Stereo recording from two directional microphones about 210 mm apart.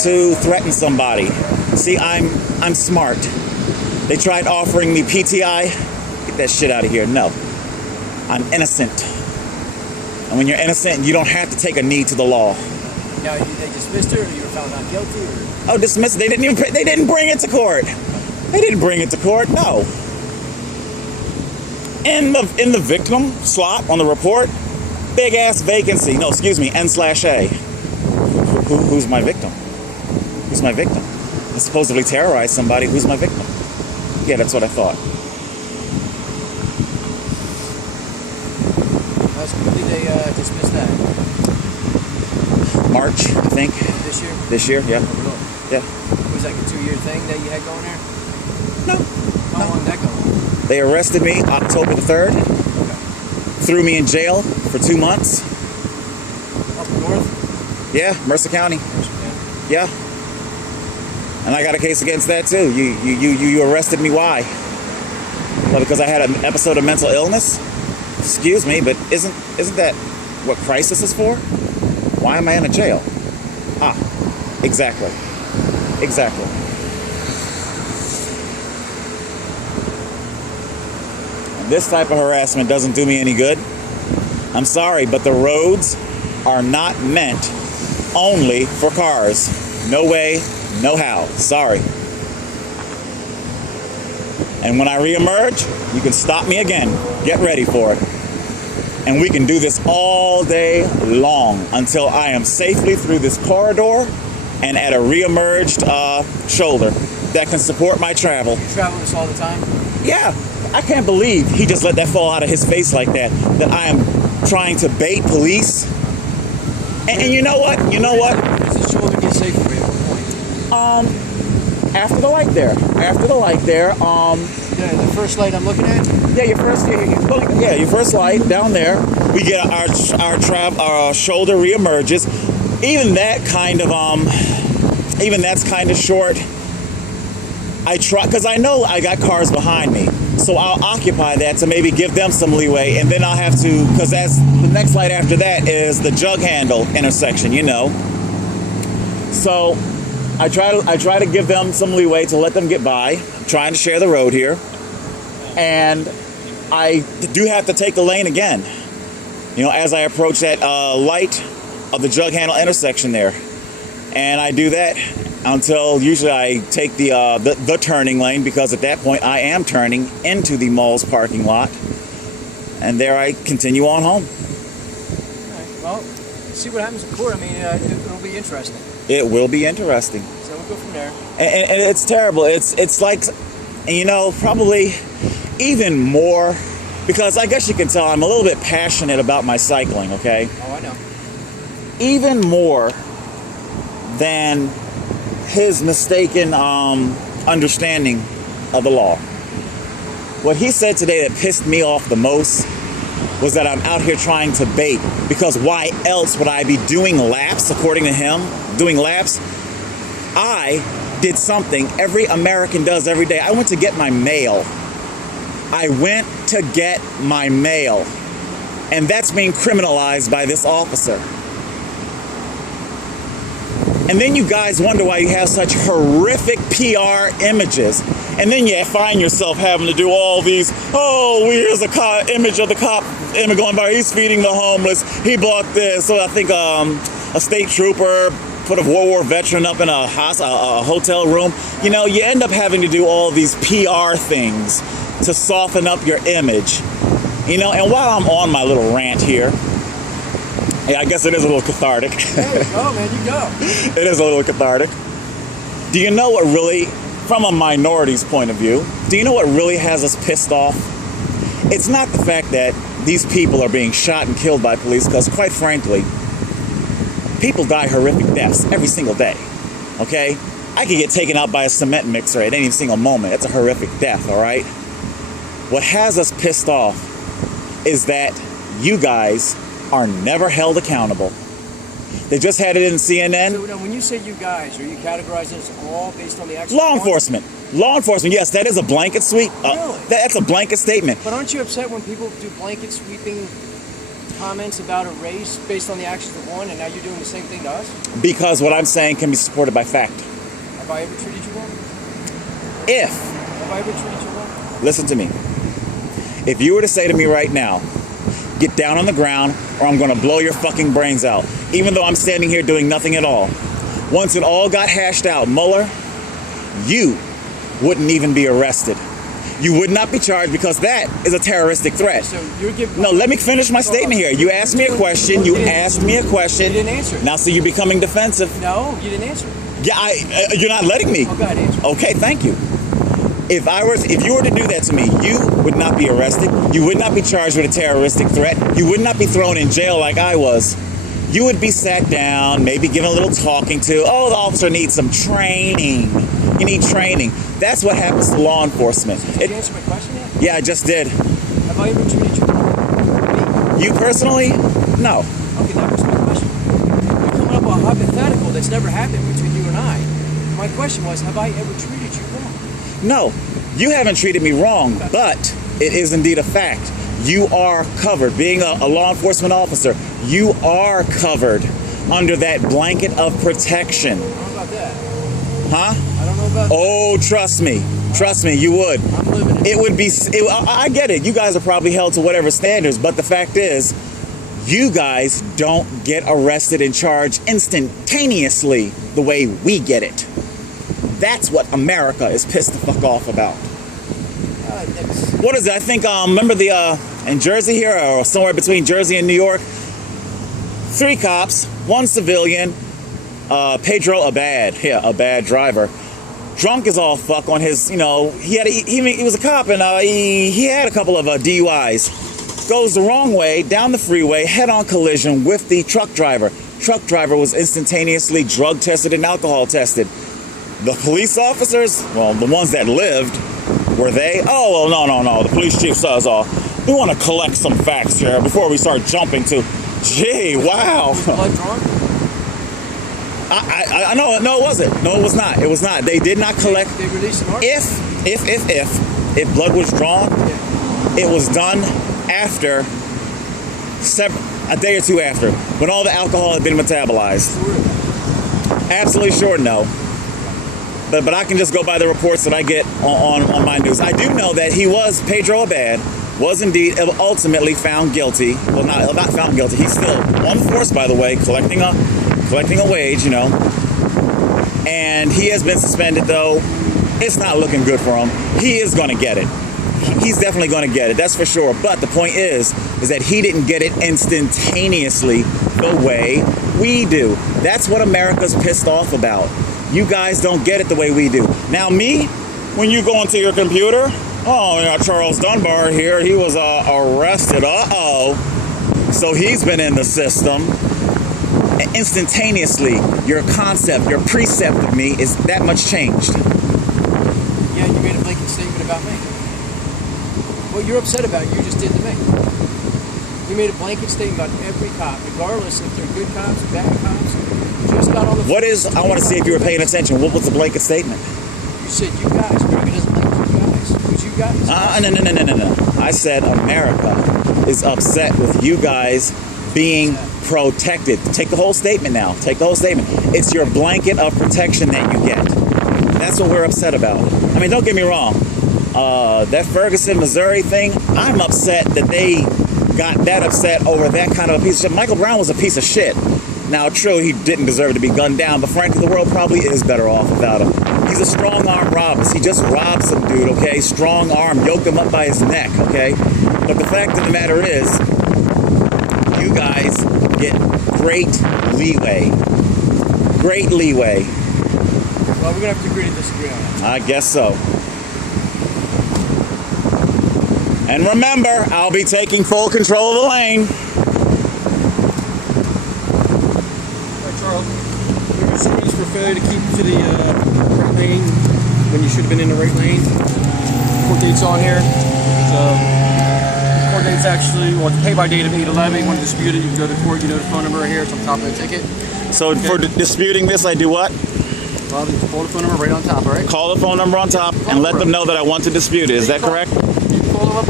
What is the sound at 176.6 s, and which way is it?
Speech, 5° right (ahead or behind).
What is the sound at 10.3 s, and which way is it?
A man's voice, 35° left (ahead or behind).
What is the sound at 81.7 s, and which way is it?
Speech, 40° left (ahead or behind).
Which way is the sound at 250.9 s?
30° left (ahead or behind).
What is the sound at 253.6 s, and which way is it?
Speech, 35° left (ahead or behind).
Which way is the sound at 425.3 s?
35° left (ahead or behind).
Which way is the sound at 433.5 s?
45° left (ahead or behind).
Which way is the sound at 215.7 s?
40° left (ahead or behind).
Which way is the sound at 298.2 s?
35° left (ahead or behind).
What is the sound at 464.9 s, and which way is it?
Speech, 40° left (ahead or behind).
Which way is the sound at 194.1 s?
45° left (ahead or behind).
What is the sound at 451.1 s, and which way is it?
Speech, 45° left (ahead or behind).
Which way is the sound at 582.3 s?
5° right (ahead or behind).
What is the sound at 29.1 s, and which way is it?
Speech, 40° left (ahead or behind).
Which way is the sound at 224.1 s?
40° left (ahead or behind).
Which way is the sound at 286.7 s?
40° left (ahead or behind).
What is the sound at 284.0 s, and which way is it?
Speech, 10° left (ahead or behind).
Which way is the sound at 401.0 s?
35° left (ahead or behind).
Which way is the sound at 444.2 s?
40° left (ahead or behind).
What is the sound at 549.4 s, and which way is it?
Speech, 45° left (ahead or behind).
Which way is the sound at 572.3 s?
50° left (ahead or behind).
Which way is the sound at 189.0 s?
40° left (ahead or behind).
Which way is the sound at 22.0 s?
35° left (ahead or behind).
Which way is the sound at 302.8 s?
40° left (ahead or behind).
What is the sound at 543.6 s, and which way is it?
Speech, 45° left (ahead or behind).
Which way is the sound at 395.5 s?
40° left (ahead or behind).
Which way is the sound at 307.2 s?
40° left (ahead or behind).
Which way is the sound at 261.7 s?
40° left (ahead or behind).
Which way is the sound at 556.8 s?
40° left (ahead or behind).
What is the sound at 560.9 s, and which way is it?
Speech, 40° left (ahead or behind).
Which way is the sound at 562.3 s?
15° left (ahead or behind).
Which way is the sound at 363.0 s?
40° left (ahead or behind).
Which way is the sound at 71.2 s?
45° left (ahead or behind).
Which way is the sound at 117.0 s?
45° left (ahead or behind).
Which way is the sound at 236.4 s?
35° left (ahead or behind).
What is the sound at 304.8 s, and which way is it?
Speech, 40° left (ahead or behind).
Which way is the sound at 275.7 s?
40° left (ahead or behind).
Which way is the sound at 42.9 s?
40° left (ahead or behind).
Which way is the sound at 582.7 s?
20° right (ahead or behind).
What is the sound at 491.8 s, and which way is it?
Speech, 50° left (ahead or behind).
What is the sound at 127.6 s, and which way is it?
Speech, 35° left (ahead or behind).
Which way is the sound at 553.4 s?
40° left (ahead or behind).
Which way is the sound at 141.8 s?
40° left (ahead or behind).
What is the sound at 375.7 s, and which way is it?
Speech, 45° left (ahead or behind).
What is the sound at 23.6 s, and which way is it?
Speech, 35° left (ahead or behind).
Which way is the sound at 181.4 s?
30° left (ahead or behind).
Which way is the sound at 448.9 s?
45° left (ahead or behind).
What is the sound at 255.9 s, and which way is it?
Speech, 35° left (ahead or behind).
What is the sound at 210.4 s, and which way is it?
Speech, 40° left (ahead or behind).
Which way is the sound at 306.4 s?
40° left (ahead or behind).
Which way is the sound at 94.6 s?
35° left (ahead or behind).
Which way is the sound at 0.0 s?
35° left (ahead or behind).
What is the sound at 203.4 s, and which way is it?
Speech, 35° left (ahead or behind).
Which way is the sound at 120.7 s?
45° left (ahead or behind).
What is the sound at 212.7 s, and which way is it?
Speech, 40° left (ahead or behind).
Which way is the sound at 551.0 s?
45° left (ahead or behind).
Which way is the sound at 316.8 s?
45° left (ahead or behind).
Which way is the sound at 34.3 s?
40° left (ahead or behind).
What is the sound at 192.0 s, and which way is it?
Speech, 50° left (ahead or behind).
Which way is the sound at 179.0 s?
35° left (ahead or behind).